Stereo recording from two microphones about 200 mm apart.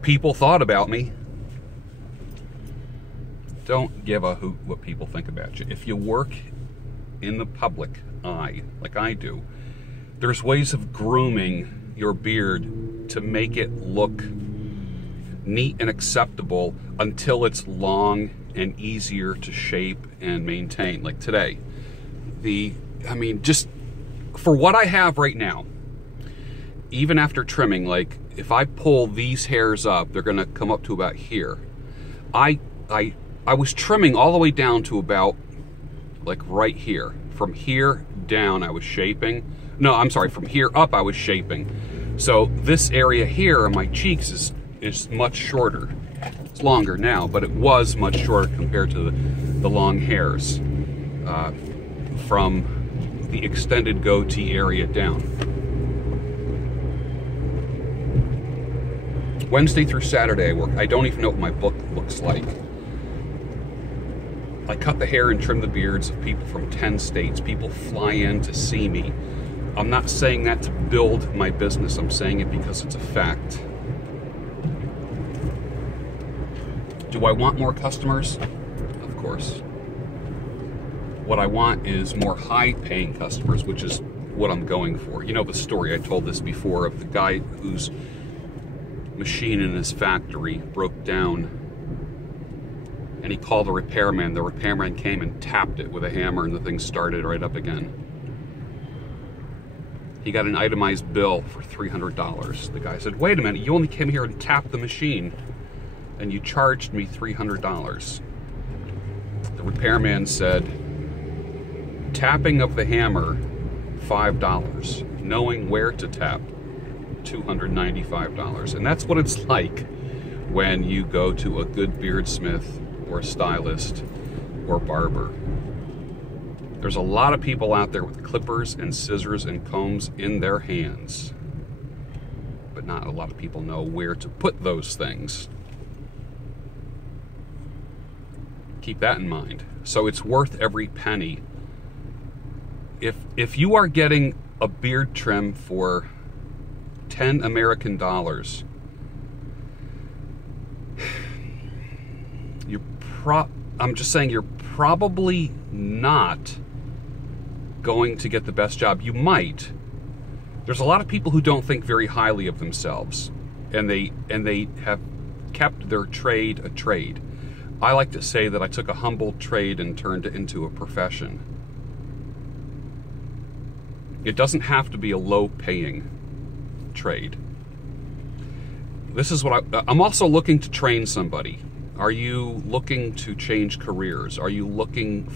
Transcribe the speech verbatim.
people thought about me. Don't give a hoot what people think about you. If you work in the public eye, like I do, there's ways of grooming your beard to make it look neat and acceptable until it's long and easier to shape and maintain. Like today, the, I mean, just for what I have right now, even after trimming, like if I pull these hairs up, they're gonna come up to about here. I, I, I was trimming all the way down to about like right here. From here down, I was shaping. No, I'm sorry, from here up, I was shaping. So this area here on my cheeks is, is much shorter. It's longer now, but it was much shorter compared to the, the long hairs uh, from the extended goatee area down. Wednesday through Saturday I work. I don't even know what my book looks like. I cut the hair and trim the beards of people from ten states. People fly in to see me. I'm not saying that to build my business. I'm saying it because it's a fact. Do I want more customers? Of course. What I want is more high-paying customers, which is what I'm going for. You know the story, I told this before, of the guy whose machine in his factory broke down and he called the repairman. The repairman came and tapped it with a hammer and the thing started right up again. He got an itemized bill for three hundred dollars. The guy said, wait a minute, you only came here and tapped the machine and you charged me three hundred dollars. The repairman said, tapping of the hammer, five dollars. Knowing where to tap, two hundred ninety-five dollars. And that's what it's like when you go to a good beardsmith or a stylist or barber. There's a lot of people out there with clippers and scissors and combs in their hands, but not a lot of people know where to put those things. Keep that in mind. So it's worth every penny. If, if you are getting a beard trim for ten American dollars, you're pro I'm just saying you're probably not going to get the best job. You might. There's a lot of people who don't think very highly of themselves, and they and they have kept their trade a trade. I like to say that I took a humble trade and turned it into a profession. It doesn't have to be a low-paying trade. This is what I, I'm also looking to train somebody. Are you looking to change careers? Are you looking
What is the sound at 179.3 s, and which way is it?
Speech, 5° left (ahead or behind).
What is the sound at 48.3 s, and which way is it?
Speech, 15° left (ahead or behind).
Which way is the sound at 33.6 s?
5° left (ahead or behind).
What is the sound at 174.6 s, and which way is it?
Speech, 35° left (ahead or behind).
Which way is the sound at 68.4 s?
5° left (ahead or behind).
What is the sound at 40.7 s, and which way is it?
Speech, 5° left (ahead or behind).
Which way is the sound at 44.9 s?
5° left (ahead or behind).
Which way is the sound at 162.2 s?
5° left (ahead or behind).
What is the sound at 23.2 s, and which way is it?
Speech, centre (ahead or behind).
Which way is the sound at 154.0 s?
5° left (ahead or behind).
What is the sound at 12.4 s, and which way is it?
Speech, 5° left (ahead or behind).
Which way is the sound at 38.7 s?
30° left (ahead or behind).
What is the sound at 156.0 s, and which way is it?
Speech, 30° left (ahead or behind).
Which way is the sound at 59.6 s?
5° left (ahead or behind).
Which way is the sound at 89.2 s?
Centre (ahead or behind).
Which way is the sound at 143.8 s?
30° left (ahead or behind).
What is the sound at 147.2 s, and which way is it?
Speech, 30° left (ahead or behind).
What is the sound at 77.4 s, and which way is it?
Speech, 35° left (ahead or behind).